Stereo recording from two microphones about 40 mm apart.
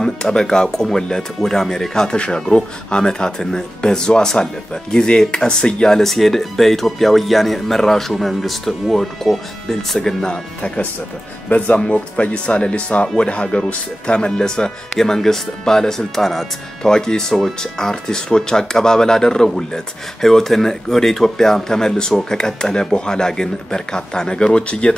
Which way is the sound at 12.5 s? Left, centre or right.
Left.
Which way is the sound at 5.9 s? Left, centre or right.
Centre.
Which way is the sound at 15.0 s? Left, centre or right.
Centre.